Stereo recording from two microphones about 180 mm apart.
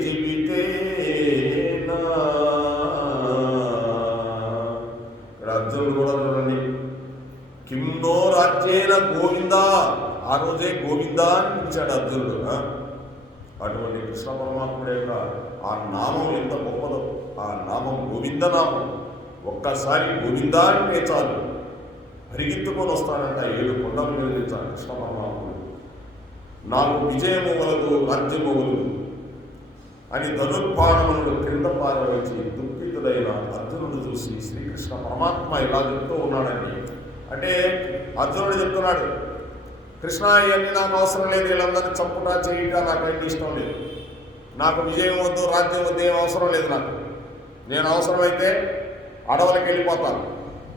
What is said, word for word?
পৃথিবীতে না রাজ্যগুলো বলা যাবে না কিম্ন రాజ్యేన గోవింద ఆ రోజే గోవింద అని పిలిచాడు అర్జునుడు. అటువంటి కృష్ణ పరమాత్ముడి యొక్క ఆ నామం ఎంత గొప్పదో, ఆ నామం గోవింద నామం. ఒక్కసారి గోవింద అంటే చాలు పరిగెత్తుకొని వస్తాడంట ఏడు కొండలు నిర్మించాలి కృష్ణ పరమాత్ముడు. నాకు విజయము వలదు రాజ్యము వలదు అని ధనుర్బాణములను క్రింద పారవేసి దుఃఖితుడైన అర్జునుడు చూసి శ్రీకృష్ణ పరమాత్మ ఇలా చెప్తూ ఉన్నాడండి. అంటే అర్జునుడు చెప్తున్నాడు, కృష్ణ ఇవన్నీ నాకు అవసరం లేదు, వీళ్ళందరినీ చంపుట చేయట నాకైతే ఇష్టం లేదు, నాకు విజయం వద్దు రాజ్యం వద్దు ఏం అవసరం లేదు, నాకు నేను అవసరమైతే అడవులకు వెళ్ళిపోతాను,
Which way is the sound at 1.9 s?
15° left (ahead or behind).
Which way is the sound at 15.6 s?
15° left (ahead or behind).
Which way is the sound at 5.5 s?
15° left (ahead or behind).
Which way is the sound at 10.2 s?
15° left (ahead or behind).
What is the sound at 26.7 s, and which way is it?
A man's voice, 15° left (ahead or behind).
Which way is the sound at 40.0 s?
15° left (ahead or behind).